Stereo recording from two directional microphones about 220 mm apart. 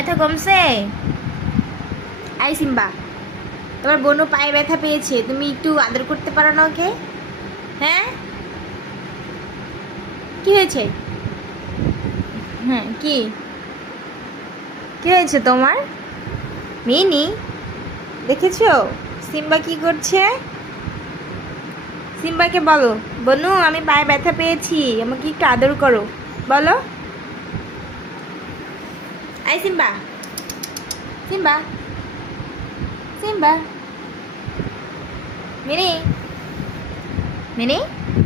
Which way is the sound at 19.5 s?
15° right (ahead or behind).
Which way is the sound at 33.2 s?
20° right (ahead or behind).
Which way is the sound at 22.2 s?
10° right (ahead or behind).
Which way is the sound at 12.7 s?
20° right (ahead or behind).